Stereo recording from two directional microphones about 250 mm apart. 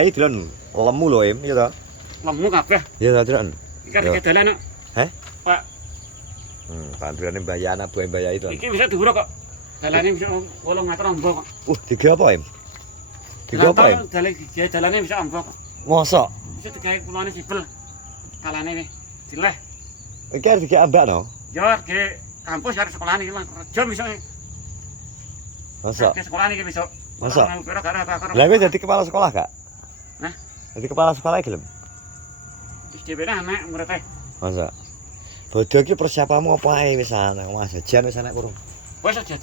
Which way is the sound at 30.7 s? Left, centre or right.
Centre.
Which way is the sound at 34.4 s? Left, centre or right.
Centre.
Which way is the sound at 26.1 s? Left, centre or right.
Centre.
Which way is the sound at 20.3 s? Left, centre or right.
Right.